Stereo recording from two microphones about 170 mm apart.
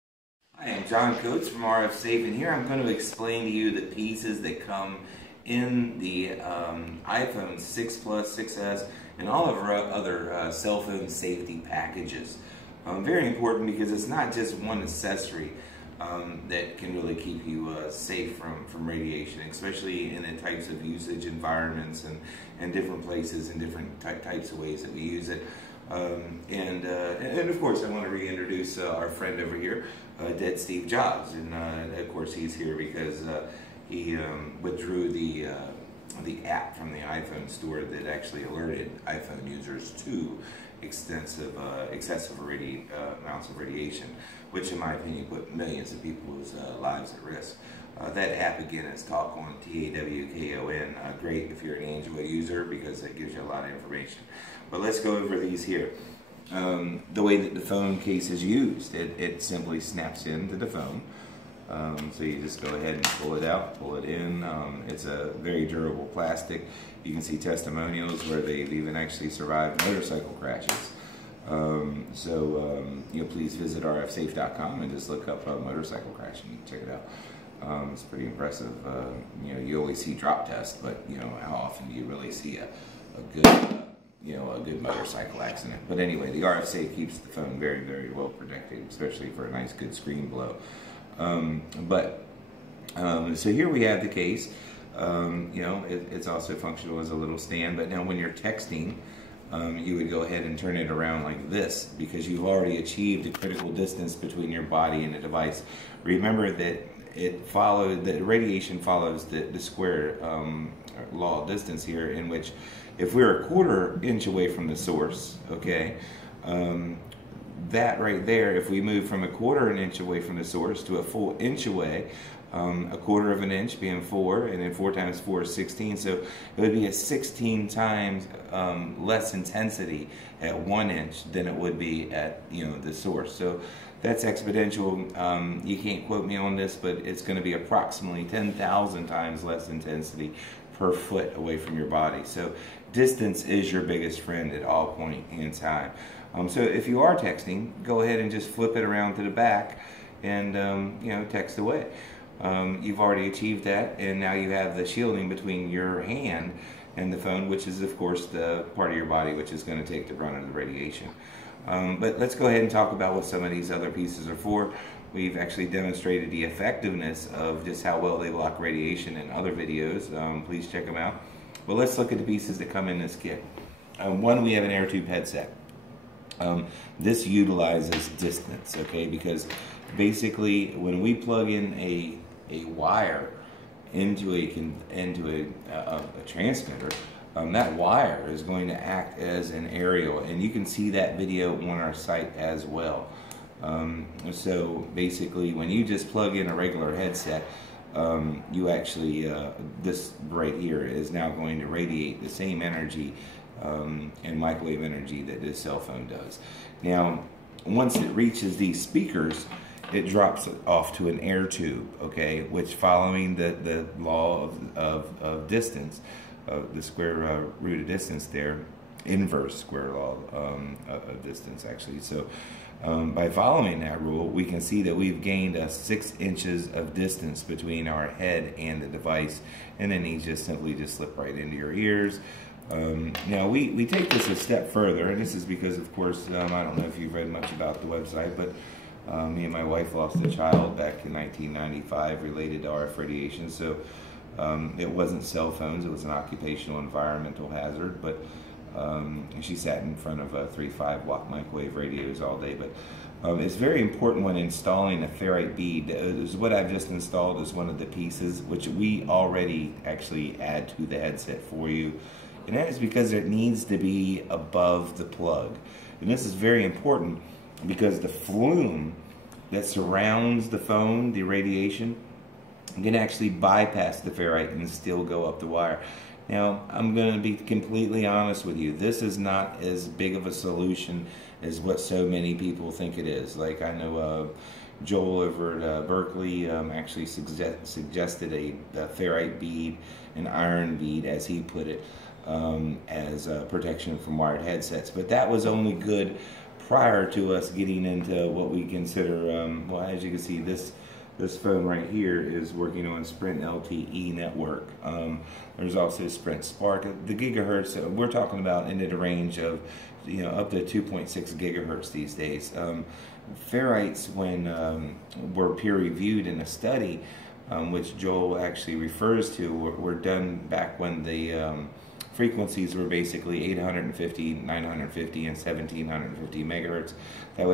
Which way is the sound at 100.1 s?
30° right (ahead or behind).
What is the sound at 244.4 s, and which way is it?
Speech, 40° right (ahead or behind).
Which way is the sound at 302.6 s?
45° right (ahead or behind).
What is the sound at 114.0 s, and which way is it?
Speech, 35° right (ahead or behind).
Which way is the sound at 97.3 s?
30° right (ahead or behind).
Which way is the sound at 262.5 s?
40° right (ahead or behind).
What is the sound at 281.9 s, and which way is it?
Speech, 35° right (ahead or behind).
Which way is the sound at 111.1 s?
35° right (ahead or behind).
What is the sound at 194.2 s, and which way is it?
Speech, 35° right (ahead or behind).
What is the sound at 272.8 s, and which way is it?
Speech, 40° right (ahead or behind).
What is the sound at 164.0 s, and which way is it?
A man's voice, 35° right (ahead or behind).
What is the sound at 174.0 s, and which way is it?
Speech, 45° right (ahead or behind).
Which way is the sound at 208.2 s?
35° right (ahead or behind).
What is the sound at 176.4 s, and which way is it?
Speech, 45° right (ahead or behind).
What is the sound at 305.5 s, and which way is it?
Speech, 45° right (ahead or behind).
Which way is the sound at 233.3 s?
50° right (ahead or behind).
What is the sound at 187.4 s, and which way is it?
Speech, 35° right (ahead or behind).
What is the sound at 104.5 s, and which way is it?
Speech, 35° right (ahead or behind).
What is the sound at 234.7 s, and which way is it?
Speech, 50° right (ahead or behind).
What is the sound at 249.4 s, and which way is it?
Speech, 40° right (ahead or behind).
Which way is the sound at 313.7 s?
40° right (ahead or behind).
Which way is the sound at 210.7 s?
50° right (ahead or behind).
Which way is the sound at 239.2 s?
50° right (ahead or behind).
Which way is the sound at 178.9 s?
40° right (ahead or behind).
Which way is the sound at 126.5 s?
35° right (ahead or behind).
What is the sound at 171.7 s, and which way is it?
A man's voice, 35° right (ahead or behind).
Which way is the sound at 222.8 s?
50° right (ahead or behind).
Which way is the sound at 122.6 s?
35° right (ahead or behind).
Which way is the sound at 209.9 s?
45° right (ahead or behind).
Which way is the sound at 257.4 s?
40° right (ahead or behind).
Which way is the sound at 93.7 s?
30° right (ahead or behind).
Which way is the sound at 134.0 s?
35° right (ahead or behind).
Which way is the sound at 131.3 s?
40° right (ahead or behind).